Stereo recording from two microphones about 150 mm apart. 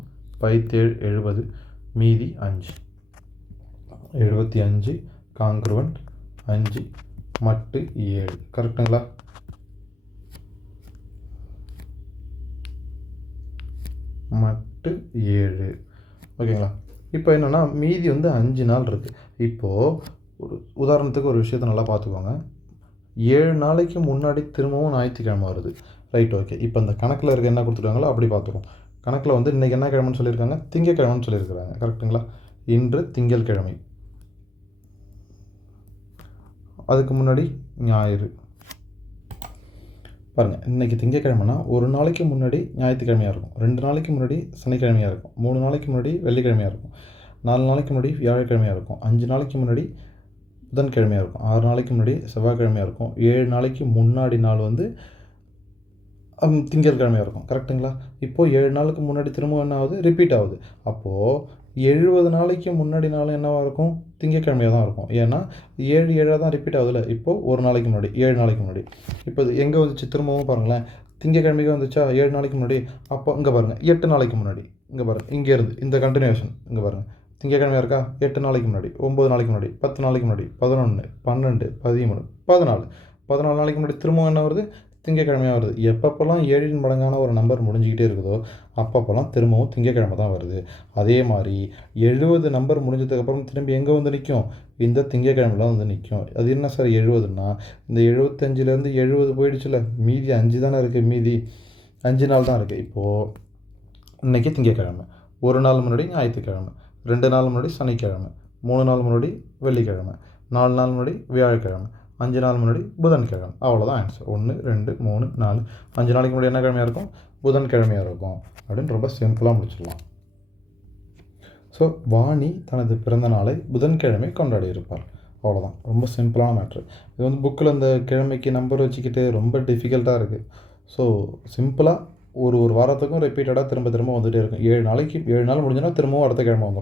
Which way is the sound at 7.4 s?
30° left (ahead or behind).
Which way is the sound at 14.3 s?
30° left (ahead or behind).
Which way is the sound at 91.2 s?
40° left (ahead or behind).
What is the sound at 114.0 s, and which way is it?
Speech, 35° left (ahead or behind).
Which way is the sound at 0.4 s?
30° left (ahead or behind).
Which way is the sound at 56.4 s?
40° left (ahead or behind).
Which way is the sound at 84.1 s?
25° left (ahead or behind).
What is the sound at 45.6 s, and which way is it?
Speech, 40° left (ahead or behind).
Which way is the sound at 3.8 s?
35° left (ahead or behind).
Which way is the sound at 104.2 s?
40° left (ahead or behind).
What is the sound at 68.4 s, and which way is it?
Speech, 40° left (ahead or behind).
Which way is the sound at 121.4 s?
35° left (ahead or behind).